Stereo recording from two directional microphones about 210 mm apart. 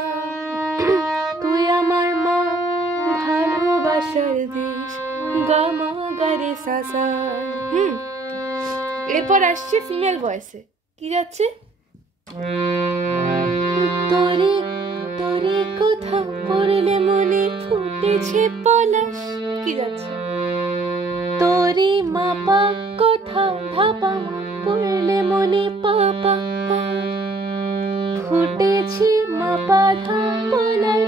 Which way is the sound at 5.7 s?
25° right (ahead or behind).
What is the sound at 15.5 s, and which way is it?
Music, 25° right (ahead or behind).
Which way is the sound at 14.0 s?
25° right (ahead or behind).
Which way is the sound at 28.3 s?
15° right (ahead or behind).